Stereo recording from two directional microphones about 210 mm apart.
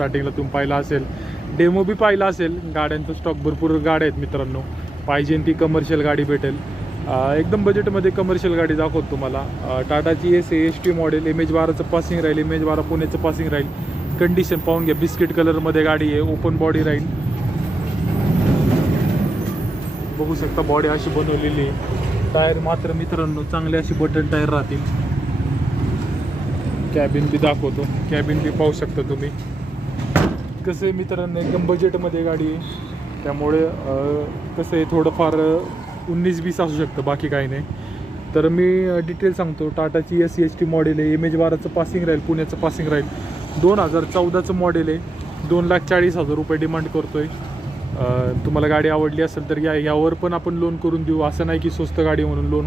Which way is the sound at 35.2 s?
5° right (ahead or behind).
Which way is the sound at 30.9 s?
20° right (ahead or behind).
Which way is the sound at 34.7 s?
5° right (ahead or behind).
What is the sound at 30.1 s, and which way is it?
Vehicle, 10° right (ahead or behind).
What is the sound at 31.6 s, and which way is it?
Speech, 35° right (ahead or behind).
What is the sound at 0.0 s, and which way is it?
Speech, centre (ahead or behind).